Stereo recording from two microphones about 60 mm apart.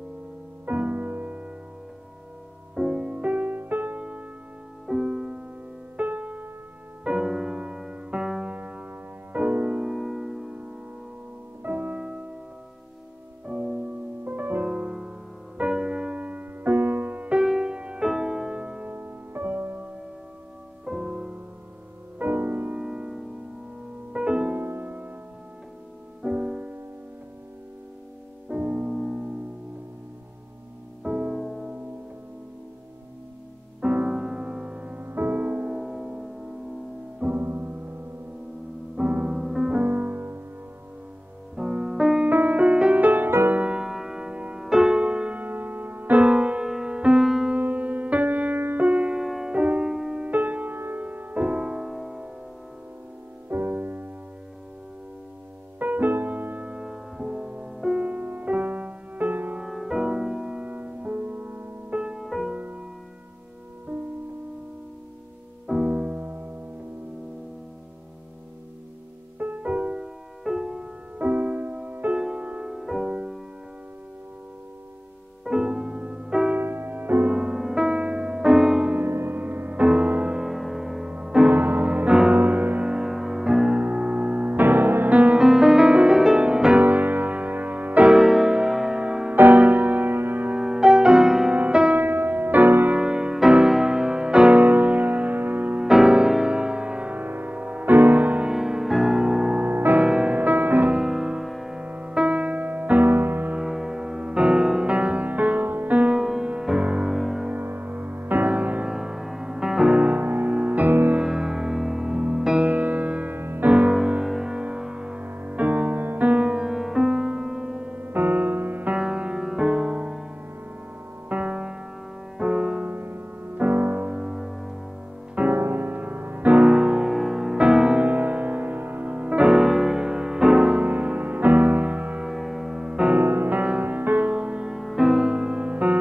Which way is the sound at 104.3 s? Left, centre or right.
Centre.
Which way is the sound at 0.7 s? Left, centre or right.
Right.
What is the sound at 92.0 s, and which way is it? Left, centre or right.
Music, right.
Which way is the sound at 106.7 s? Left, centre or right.
Centre.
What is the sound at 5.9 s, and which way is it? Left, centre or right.
Music, right.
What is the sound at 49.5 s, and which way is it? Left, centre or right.
Music, right.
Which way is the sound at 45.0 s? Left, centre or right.
Right.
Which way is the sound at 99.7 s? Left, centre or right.
Right.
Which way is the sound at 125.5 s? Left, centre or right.
Right.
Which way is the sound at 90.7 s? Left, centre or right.
Centre.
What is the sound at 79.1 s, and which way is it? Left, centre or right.
Music, right.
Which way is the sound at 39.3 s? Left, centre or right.
Centre.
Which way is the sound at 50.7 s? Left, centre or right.
Right.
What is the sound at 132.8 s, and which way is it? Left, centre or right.
Music, centre.